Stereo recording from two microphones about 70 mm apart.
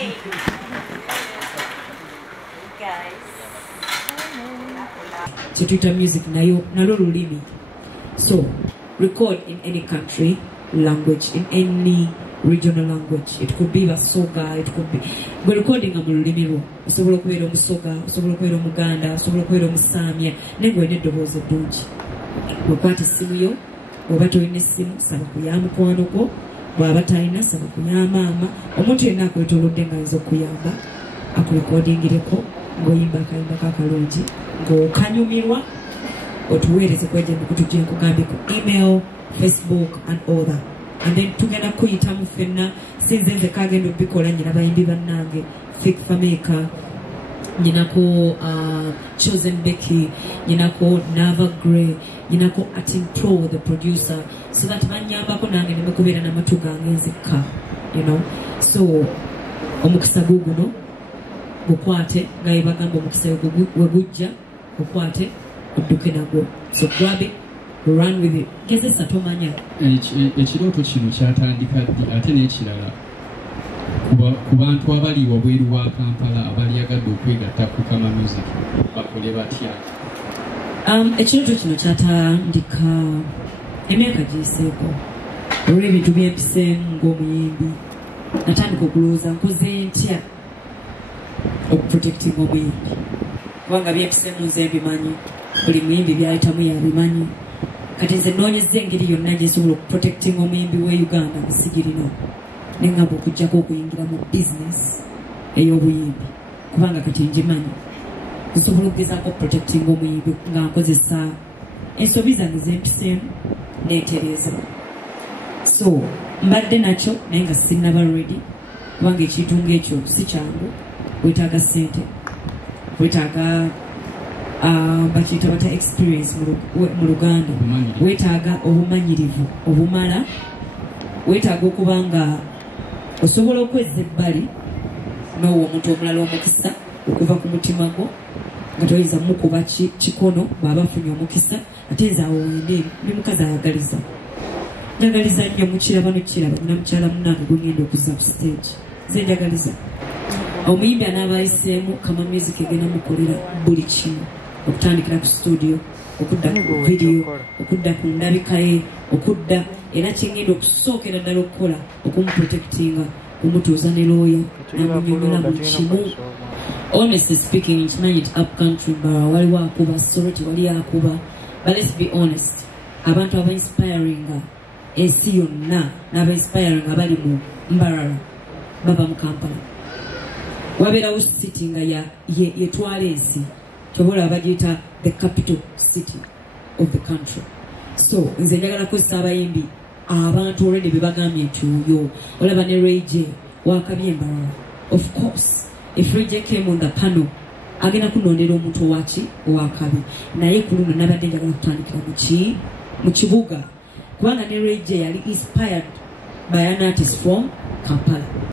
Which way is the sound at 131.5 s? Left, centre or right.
Left.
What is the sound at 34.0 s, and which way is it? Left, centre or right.
A man's voice, left.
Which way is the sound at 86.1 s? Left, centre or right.
Left.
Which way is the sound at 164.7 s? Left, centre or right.
Left.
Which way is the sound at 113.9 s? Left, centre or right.
Left.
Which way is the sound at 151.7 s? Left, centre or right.
Left.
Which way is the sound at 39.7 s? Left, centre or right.
Right.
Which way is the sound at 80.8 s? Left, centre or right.
Left.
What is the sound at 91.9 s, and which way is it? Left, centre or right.
Speech, left.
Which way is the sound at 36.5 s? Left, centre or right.
Left.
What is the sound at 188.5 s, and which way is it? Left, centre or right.
Speech, left.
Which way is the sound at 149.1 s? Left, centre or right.
Left.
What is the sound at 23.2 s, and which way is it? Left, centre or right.
A man's voice, left.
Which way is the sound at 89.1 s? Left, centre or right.
Right.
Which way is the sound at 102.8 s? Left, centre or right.
Left.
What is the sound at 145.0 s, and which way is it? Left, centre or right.
A man's voice, left.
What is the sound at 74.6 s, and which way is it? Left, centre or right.
A man's voice, left.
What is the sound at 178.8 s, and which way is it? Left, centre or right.
Speech, left.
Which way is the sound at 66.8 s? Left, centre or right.
Left.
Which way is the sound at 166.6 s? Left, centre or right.
Left.